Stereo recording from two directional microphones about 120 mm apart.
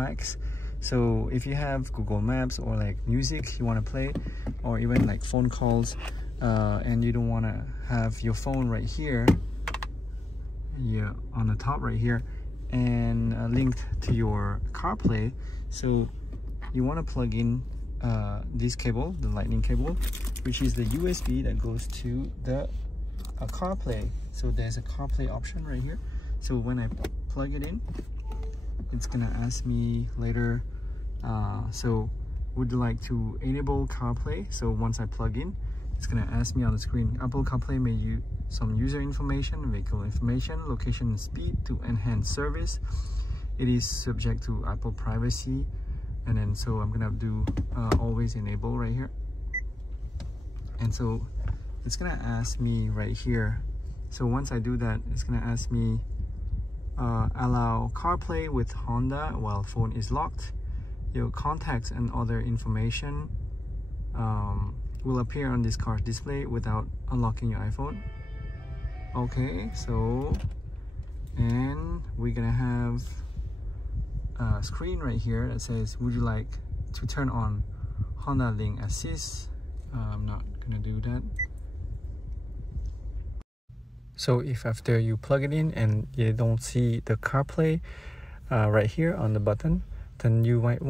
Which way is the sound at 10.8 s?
25° left (ahead or behind).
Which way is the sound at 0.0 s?
20° left (ahead or behind).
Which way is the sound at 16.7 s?
25° left (ahead or behind).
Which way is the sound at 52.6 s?
25° left (ahead or behind).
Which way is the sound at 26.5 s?
30° left (ahead or behind).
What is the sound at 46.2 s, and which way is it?
Speech, 25° left (ahead or behind).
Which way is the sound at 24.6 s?
30° left (ahead or behind).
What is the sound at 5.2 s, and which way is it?
Speech, 45° left (ahead or behind).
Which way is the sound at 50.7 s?
25° left (ahead or behind).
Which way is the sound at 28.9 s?
30° left (ahead or behind).